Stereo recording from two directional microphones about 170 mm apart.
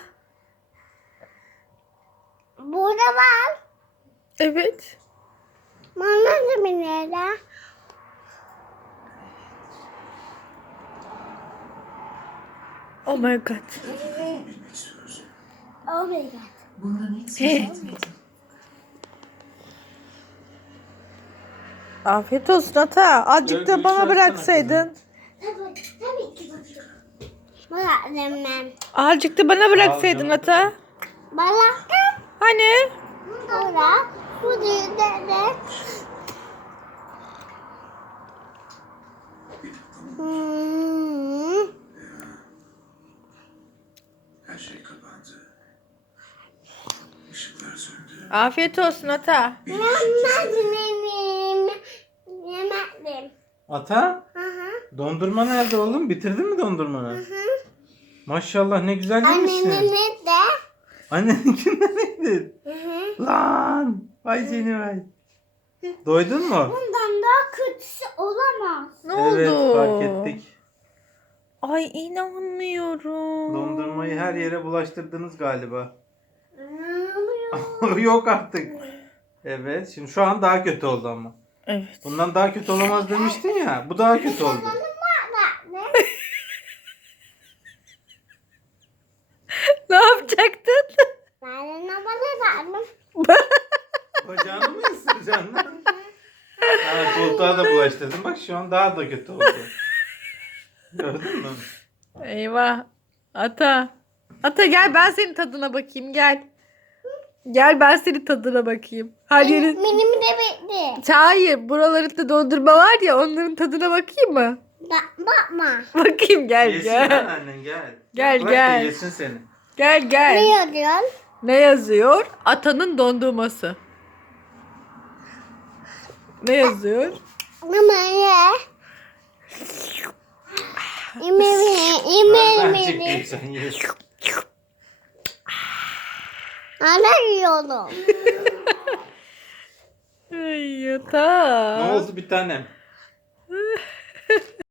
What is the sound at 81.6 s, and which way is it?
Speech, 10° left (ahead or behind).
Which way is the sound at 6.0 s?
10° right (ahead or behind).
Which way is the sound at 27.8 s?
10° right (ahead or behind).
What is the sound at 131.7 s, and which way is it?
Babbling, 35° right (ahead or behind).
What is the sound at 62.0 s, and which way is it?
Throat clearing, 10° right (ahead or behind).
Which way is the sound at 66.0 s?
5° right (ahead or behind).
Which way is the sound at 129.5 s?
5° right (ahead or behind).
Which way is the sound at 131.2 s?
15° right (ahead or behind).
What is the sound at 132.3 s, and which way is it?
A child's voice, 20° right (ahead or behind).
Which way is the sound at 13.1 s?
10° left (ahead or behind).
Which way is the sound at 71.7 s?
Centre (ahead or behind).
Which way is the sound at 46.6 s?
25° right (ahead or behind).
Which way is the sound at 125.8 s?
10° right (ahead or behind).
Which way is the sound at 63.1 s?
10° right (ahead or behind).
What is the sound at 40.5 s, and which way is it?
Babbling, 15° right (ahead or behind).